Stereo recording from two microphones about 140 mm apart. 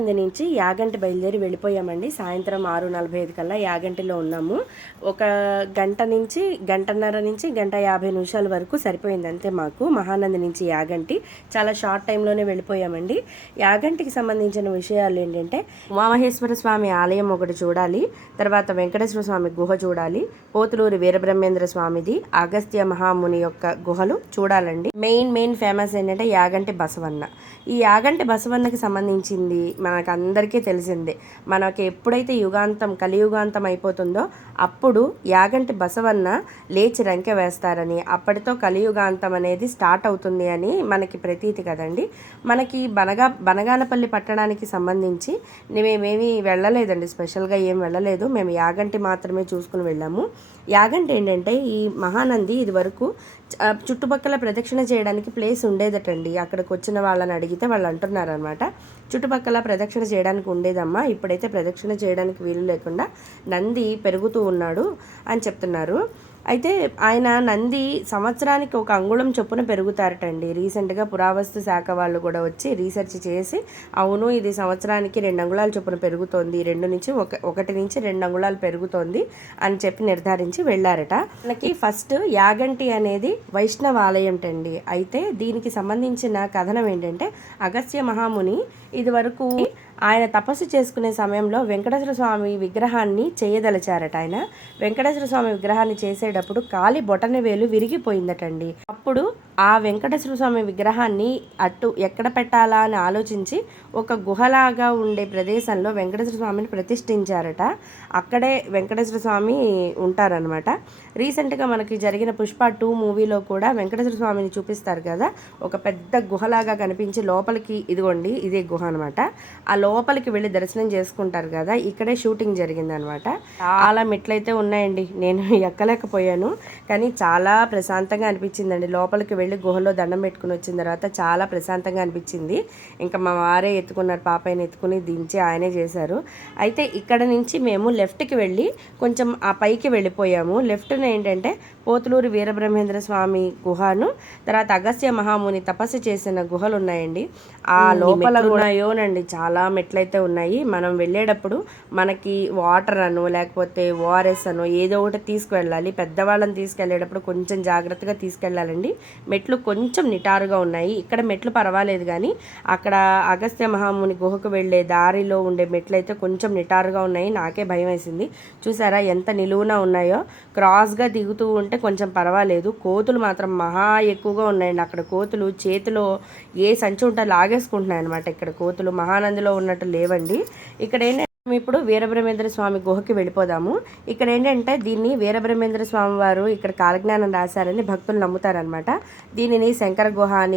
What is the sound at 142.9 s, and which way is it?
Speech, 10° right (ahead or behind).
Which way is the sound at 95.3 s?
15° right (ahead or behind).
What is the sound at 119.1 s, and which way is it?
A woman's voice, 15° right (ahead or behind).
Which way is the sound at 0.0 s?
15° right (ahead or behind).